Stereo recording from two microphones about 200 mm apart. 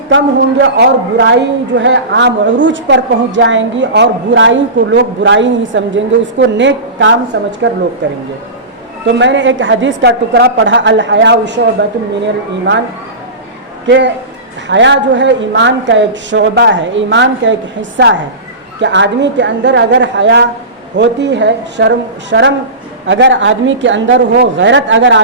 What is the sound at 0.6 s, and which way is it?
A man's voice, 60° right (ahead or behind).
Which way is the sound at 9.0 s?
65° right (ahead or behind).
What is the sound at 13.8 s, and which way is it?
A woman's voice, 60° right (ahead or behind).